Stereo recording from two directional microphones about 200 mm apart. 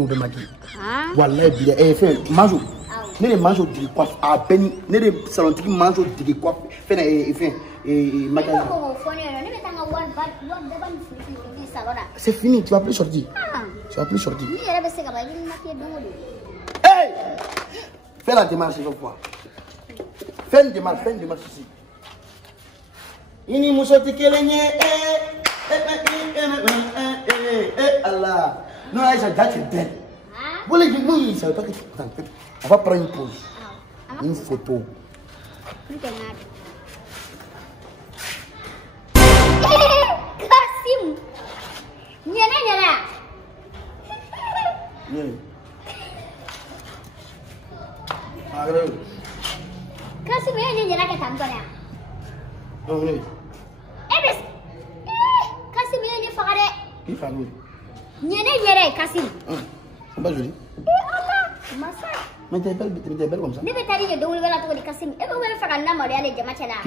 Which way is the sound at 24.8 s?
15° right (ahead or behind).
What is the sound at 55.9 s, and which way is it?
Child singing, 15° left (ahead or behind).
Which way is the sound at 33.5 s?
Centre (ahead or behind).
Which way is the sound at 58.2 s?
15° left (ahead or behind).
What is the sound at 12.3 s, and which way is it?
Speech, 15° right (ahead or behind).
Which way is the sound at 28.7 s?
Centre (ahead or behind).